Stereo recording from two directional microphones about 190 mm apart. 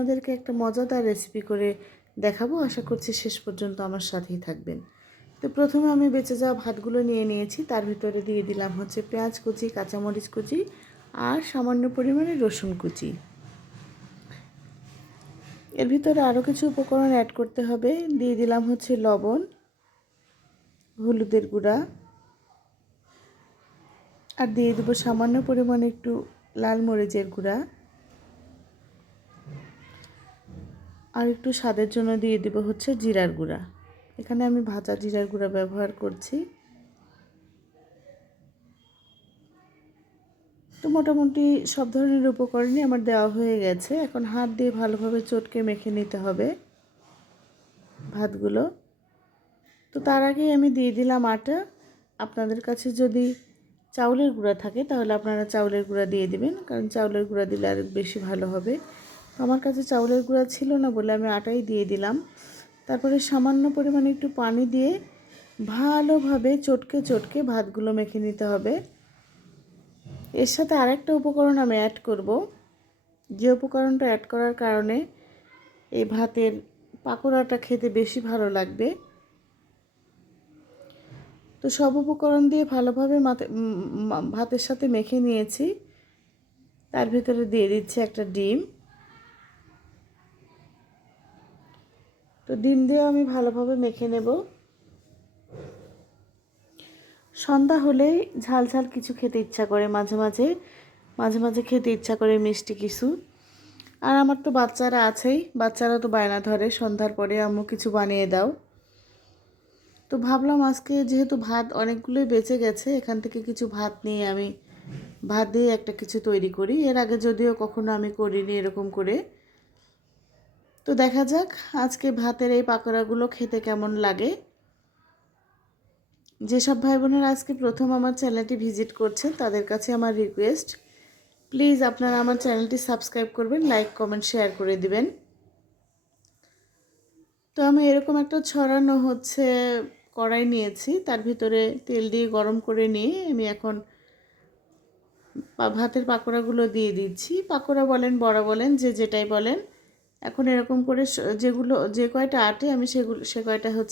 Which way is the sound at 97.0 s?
10° left (ahead or behind).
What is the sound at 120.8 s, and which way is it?
A woman's voice, 15° left (ahead or behind).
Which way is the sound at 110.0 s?
15° left (ahead or behind).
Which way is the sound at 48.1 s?
15° left (ahead or behind).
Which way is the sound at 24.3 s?
15° left (ahead or behind).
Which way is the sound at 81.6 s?
15° left (ahead or behind).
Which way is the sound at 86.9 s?
10° left (ahead or behind).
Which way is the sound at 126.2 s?
15° left (ahead or behind).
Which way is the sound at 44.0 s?
10° left (ahead or behind).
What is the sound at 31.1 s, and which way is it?
A woman's voice, 15° left (ahead or behind).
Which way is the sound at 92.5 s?
10° left (ahead or behind).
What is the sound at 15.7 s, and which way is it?
Speech, 10° left (ahead or behind).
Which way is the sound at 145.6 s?
20° left (ahead or behind).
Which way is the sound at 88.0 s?
15° left (ahead or behind).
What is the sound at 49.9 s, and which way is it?
Speech, 15° left (ahead or behind).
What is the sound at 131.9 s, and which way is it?
A woman's voice, 20° left (ahead or behind).